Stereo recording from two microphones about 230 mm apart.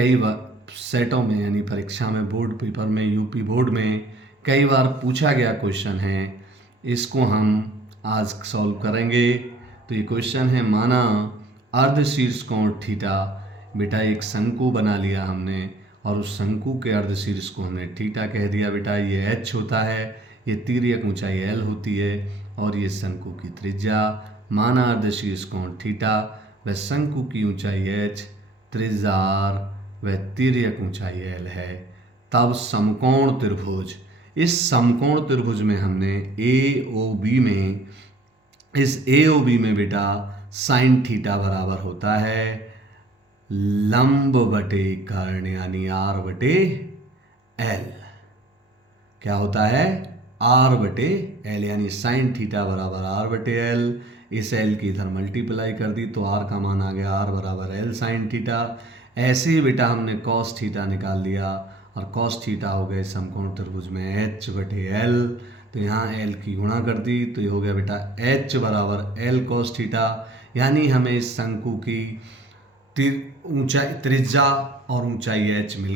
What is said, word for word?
कई बार सेटों में यानी परीक्षा में, बोर्ड पेपर में, यूपी बोर्ड में कई बार पूछा गया क्वेश्चन है, इसको हम आज सॉल्व करेंगे। तो ये क्वेश्चन है, माना अर्ध शीर्ष कोण थीटा। बेटा एक शंकु बना लिया हमने और उस शंकु के अर्ध शीर्ष को हमने थीटा कह दिया। बेटा ये एच होता है, ये तिर्यक ऊंचाई एल होती है और ये शंकु की त्रिज्या। माना अर्ध शीर्ष कोण थीटा व शंकु की ऊंचाई एच, त्रिज्या आर व तिर्यक ऊंचाई एल है। तब समकोण त्रिभुज, इस समकोण त्रिभुज में हमने ए ओ बी में, इस ए ओ बी में बेटा साइन थीटा बराबर होता है लंब बटे कर्ण यानी आर बटे एल। क्या होता है? आर बटे एल, यानी साइन थीटा बराबर आर बटे एल। इस एल की इधर मल्टीप्लाई कर दी तो आर का मान आ गया आर बराबर एल साइन थीटा। ऐसे ही बेटा हमने कॉस थीटा निकाल लिया और कॉस थीटा हो गए समकोण त्रिभुज में एच बटे एल। तो यहाँ एल की गुणा कर दी तो ये हो गया बेटा एच बराबर एल कॉस थीटा। यानी हमें इस शंकु की ऊंचाई त्रिज्या और ऊंचाई एच मिल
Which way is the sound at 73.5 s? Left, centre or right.
Right.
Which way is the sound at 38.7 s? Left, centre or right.
Right.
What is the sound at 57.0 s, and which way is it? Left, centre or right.
Speech, right.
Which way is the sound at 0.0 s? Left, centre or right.
Right.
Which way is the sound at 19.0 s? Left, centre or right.
Right.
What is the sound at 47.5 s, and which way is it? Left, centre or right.
Throat clearing, right.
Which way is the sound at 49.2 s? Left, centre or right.
Right.